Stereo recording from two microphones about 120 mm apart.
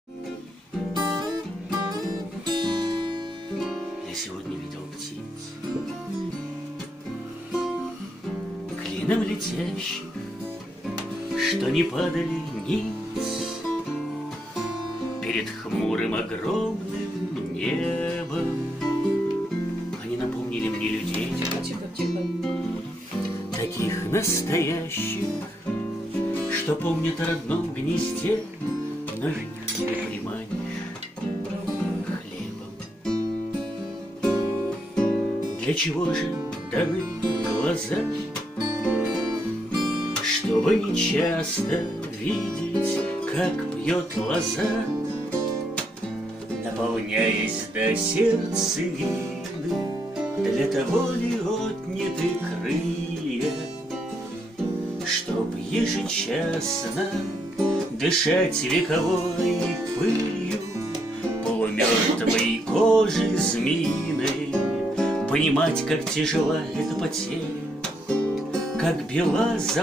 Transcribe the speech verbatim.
Я сегодня видел птиц, клином летящих, что не падали ниц перед хмурым огромным небом. Они напомнили мне людей, тихо, тихо, тихо, таких настоящих, что помнят о родном гнезде, но их не приманишь хлебом. Для чего же даны глаза? Чтобы не часто видеть, как пьет лоза, наполняясь до сердцевины. Для того ли отняты крылья, чтоб ежечасно дышать вековой пылью, полумертвой кожи змеиной, понимать, как тяжела эта потеря, как бела за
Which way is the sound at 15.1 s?
5° left (ahead or behind).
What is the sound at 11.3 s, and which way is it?
Speech, centre (ahead or behind).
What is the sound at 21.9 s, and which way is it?
Music, 5° left (ahead or behind).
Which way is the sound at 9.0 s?
10° left (ahead or behind).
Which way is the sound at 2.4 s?
35° right (ahead or behind).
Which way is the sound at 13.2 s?
5° right (ahead or behind).